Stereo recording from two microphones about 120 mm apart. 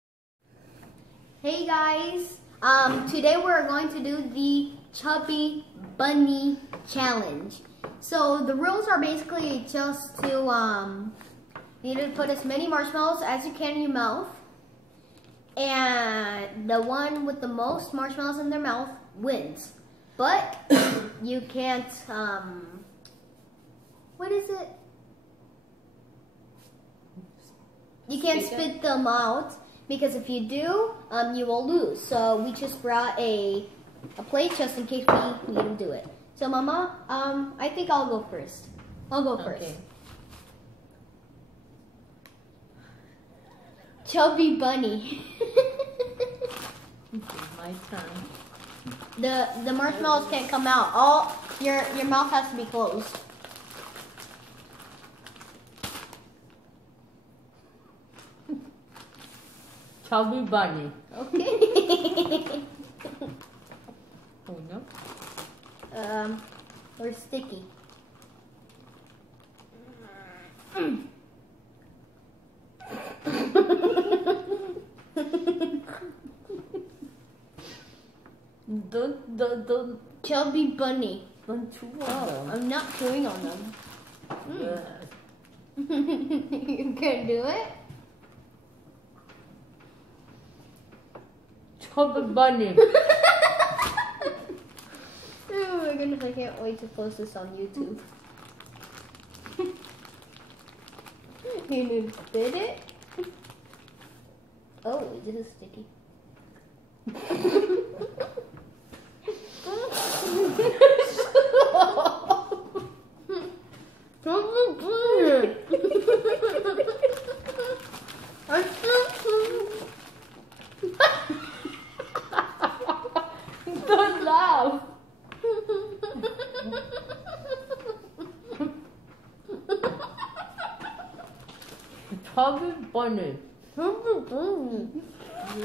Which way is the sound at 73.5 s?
15° left (ahead or behind).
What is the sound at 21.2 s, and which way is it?
A woman's voice, 10° left (ahead or behind).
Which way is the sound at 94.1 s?
15° left (ahead or behind).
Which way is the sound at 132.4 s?
10° right (ahead or behind).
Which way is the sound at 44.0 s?
10° left (ahead or behind).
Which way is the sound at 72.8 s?
10° right (ahead or behind).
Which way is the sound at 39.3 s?
10° right (ahead or behind).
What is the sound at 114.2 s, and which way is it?
Chuckle, 15° left (ahead or behind).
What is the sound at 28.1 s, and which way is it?
A woman's voice, 10° left (ahead or behind).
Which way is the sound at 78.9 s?
10° right (ahead or behind).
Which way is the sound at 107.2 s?
10° right (ahead or behind).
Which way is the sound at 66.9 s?
20° left (ahead or behind).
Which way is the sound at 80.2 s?
10° left (ahead or behind).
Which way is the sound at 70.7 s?
20° left (ahead or behind).